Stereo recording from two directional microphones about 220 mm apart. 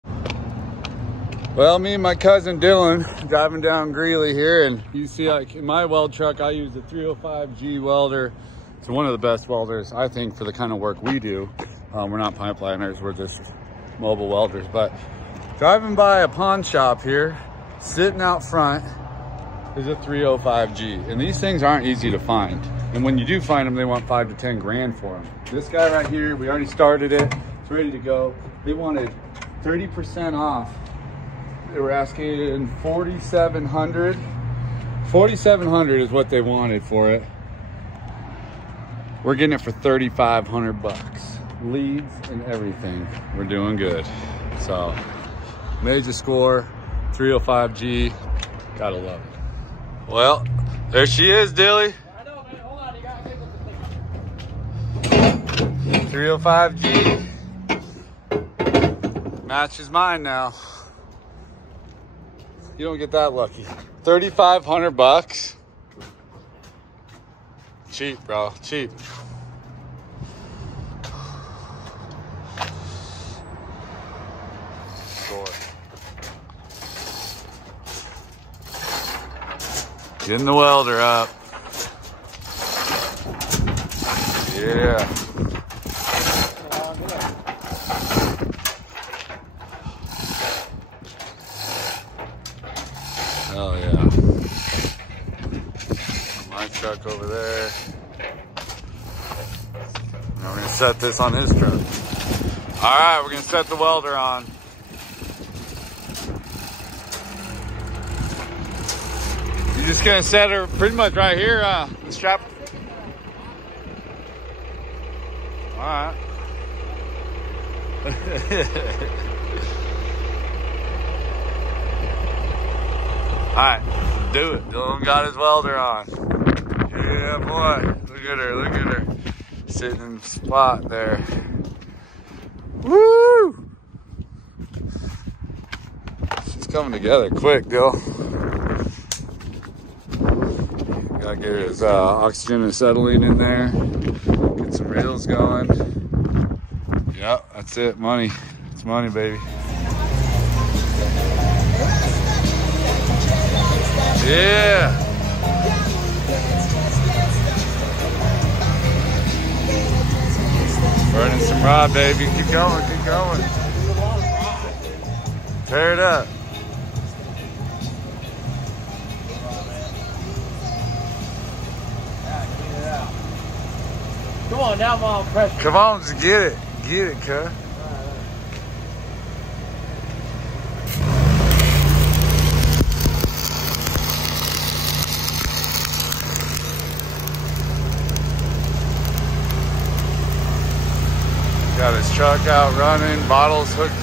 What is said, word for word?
Well, me and my cousin Dylan driving down Greeley here, and you see, like in my weld truck, I use the three oh five G welder. It's one of the best welders, I think, for the kind of work we do. Um, we're not pipeliners, we're just mobile welders. But driving by a pawn shop here, sitting out front is a three oh five G, and these things aren't easy to find. And when you do find them, they want five to ten grand for them. This guy right here, we already started it, it's ready to go. They wanted thirty percent off. They were asking forty-seven hundred. forty-seven hundred is what they wanted for it. We're getting it for thirty-five hundred bucks. Leads and everything. We're doing good. So, major score, three oh five G. Gotta love it. Well, there she is, Dilly. I know, man. Hold on, you gotta take the thing. three oh five G. Matches mine now. You don't get that lucky. thirty-five hundred bucks. Cheap, bro, cheap. Score. Getting the welder up. Yeah. Oh yeah. My truck over there. Now we're gonna set this on his truck. All right, we're gonna set the welder on. You're just gonna set her pretty much right here, uh, the strap. All right. All right, do it. Dylan got his welder on. Yeah, boy. Look at her, look at her. Sitting in the spot there. Woo! She's coming together quick, Dill. Gotta get his uh, oxygen and acetylene in there. Get some reels going. Yep, that's it. Money. It's money, baby. Yeah. Burning some rod, baby. Keep going, keep going. Tear it up. Come on, now I'm on pressure. Come on, just get it. Get it, cuz. Got his truck out running, bottles hooked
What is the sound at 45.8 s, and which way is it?
Speech, 15° left (ahead or behind).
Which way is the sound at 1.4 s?
5° right (ahead or behind).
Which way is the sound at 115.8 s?
5° left (ahead or behind).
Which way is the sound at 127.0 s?
10° left (ahead or behind).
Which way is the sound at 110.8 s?
5° right (ahead or behind).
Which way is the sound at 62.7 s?
Centre (ahead or behind).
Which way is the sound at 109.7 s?
10° left (ahead or behind).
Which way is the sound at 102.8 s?
10° left (ahead or behind).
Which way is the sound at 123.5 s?
10° left (ahead or behind).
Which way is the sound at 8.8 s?
5° right (ahead or behind).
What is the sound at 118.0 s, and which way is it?
Speech, 10° left (ahead or behind).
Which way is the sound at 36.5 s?
40° right (ahead or behind).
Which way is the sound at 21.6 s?
5° right (ahead or behind).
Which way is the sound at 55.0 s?
45° left (ahead or behind).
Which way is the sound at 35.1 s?
25° right (ahead or behind).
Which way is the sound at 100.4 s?
10° left (ahead or behind).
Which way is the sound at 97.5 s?
45° left (ahead or behind).